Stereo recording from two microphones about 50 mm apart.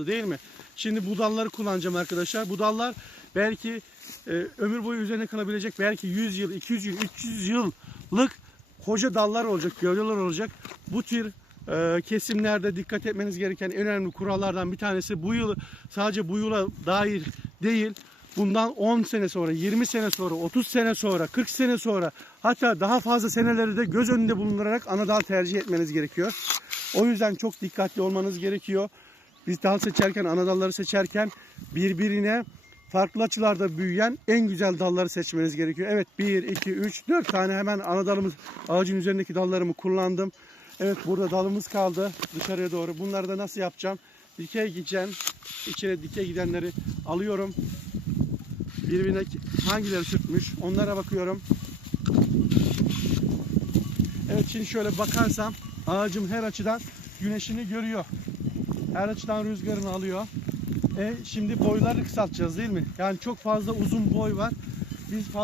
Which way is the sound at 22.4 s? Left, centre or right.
Right.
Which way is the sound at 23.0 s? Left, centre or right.
Right.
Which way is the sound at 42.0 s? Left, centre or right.
Right.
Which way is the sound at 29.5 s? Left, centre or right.
Right.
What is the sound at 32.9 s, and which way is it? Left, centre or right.
Speech, right.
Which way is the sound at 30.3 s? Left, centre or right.
Right.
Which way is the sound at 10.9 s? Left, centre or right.
Right.